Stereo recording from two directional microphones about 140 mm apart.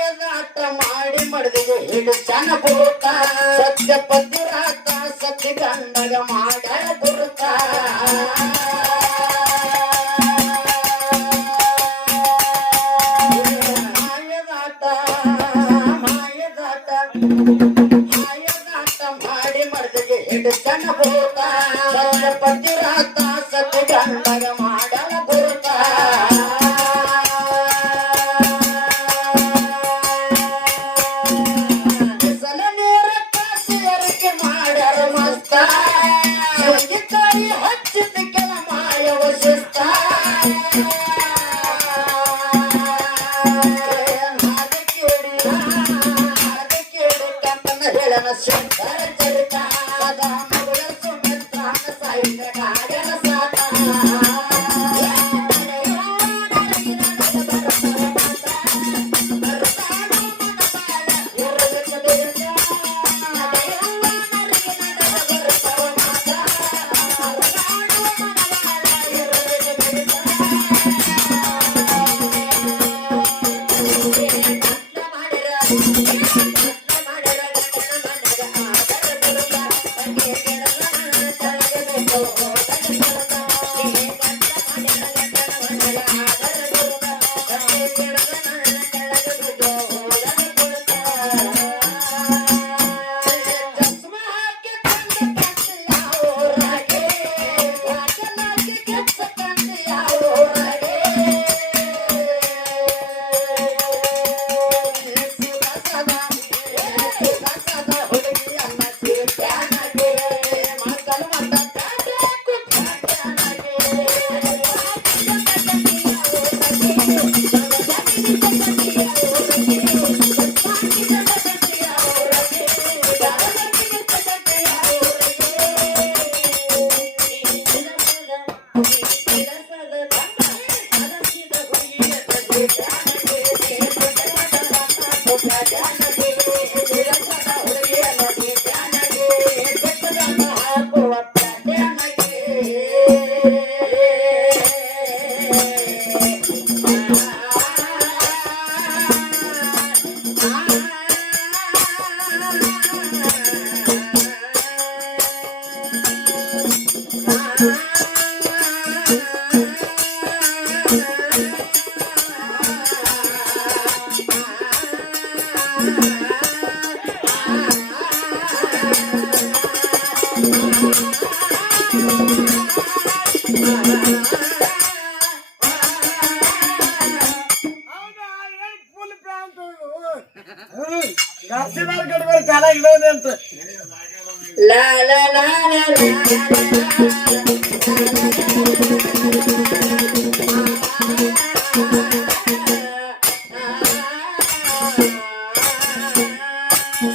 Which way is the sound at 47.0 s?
35° right (ahead or behind).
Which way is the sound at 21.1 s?
35° right (ahead or behind).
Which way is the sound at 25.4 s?
35° right (ahead or behind).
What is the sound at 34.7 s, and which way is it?
Music, 35° right (ahead or behind).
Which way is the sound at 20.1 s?
35° right (ahead or behind).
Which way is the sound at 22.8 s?
35° right (ahead or behind).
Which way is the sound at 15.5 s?
35° right (ahead or behind).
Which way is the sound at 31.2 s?
15° right (ahead or behind).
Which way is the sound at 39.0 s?
35° right (ahead or behind).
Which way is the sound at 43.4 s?
30° right (ahead or behind).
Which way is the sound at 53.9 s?
35° right (ahead or behind).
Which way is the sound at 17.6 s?
15° right (ahead or behind).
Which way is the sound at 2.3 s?
35° right (ahead or behind).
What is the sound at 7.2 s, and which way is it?
Music, 35° right (ahead or behind).